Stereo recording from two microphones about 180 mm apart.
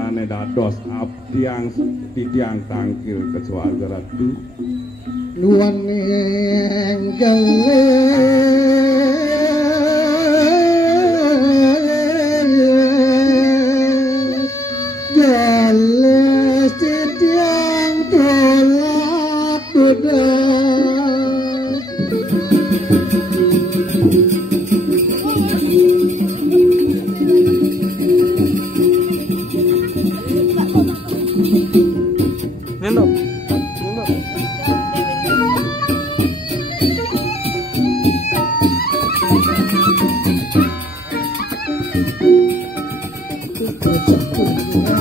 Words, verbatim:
ane dados abdiang tidiang tangkil kecuali ratu nuwun engkel jelas tidiang tolak kuda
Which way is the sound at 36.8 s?
30° left (ahead or behind).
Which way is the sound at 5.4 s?
25° left (ahead or behind).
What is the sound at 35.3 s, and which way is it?
Music, 20° left (ahead or behind).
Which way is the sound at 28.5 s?
40° right (ahead or behind).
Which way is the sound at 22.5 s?
40° right (ahead or behind).